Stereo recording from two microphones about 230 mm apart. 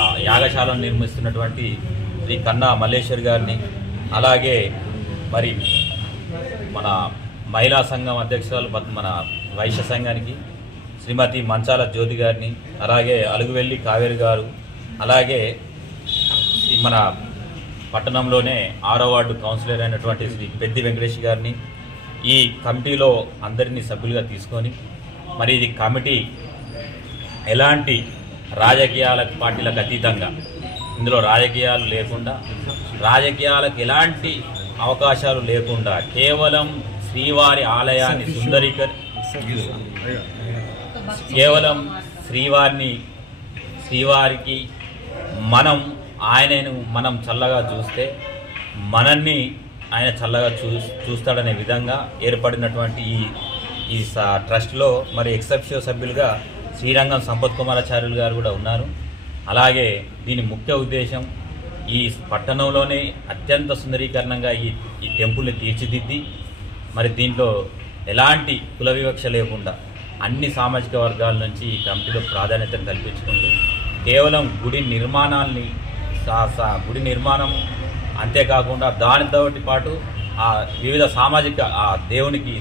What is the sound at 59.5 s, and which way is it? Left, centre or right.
A man's voice, centre.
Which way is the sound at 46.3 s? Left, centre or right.
Centre.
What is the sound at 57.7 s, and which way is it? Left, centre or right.
A man's voice, centre.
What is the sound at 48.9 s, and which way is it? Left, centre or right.
A man's voice, centre.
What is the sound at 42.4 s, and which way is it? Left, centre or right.
A man's voice, centre.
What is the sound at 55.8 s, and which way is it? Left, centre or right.
A man's voice, centre.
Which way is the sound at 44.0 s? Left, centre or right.
Right.